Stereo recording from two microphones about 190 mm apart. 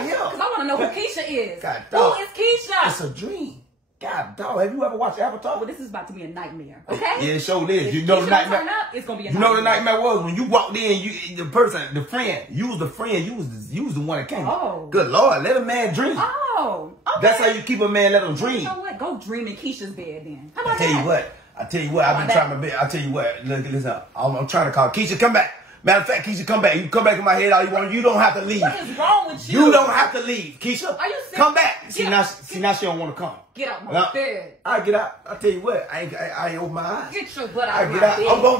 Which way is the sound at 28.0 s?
Centre (ahead or behind).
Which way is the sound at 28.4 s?
15° right (ahead or behind).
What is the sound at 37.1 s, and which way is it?
Speech, 10° right (ahead or behind).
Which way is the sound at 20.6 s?
15° right (ahead or behind).